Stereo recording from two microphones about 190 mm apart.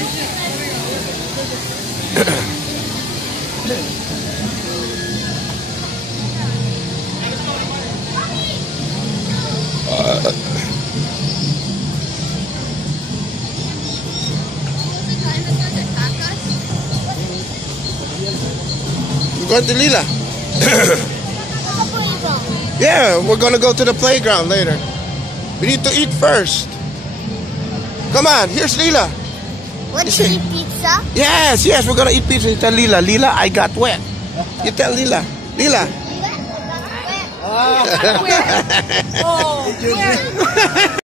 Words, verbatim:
uh, Go to Lila. Yeah, we're gonna go to the playground later. We need to eat first. Come on, here's Lila. Want to eat pizza? Yes, yes, we're gonna eat pizza. You tell Lila, Lila, I got wet. You tell Lila, Lila. Oh, I got wet. Oh, where?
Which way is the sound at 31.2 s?
Centre (ahead or behind).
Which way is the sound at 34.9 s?
15° right (ahead or behind).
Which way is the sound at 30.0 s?
15° right (ahead or behind).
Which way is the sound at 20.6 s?
10° left (ahead or behind).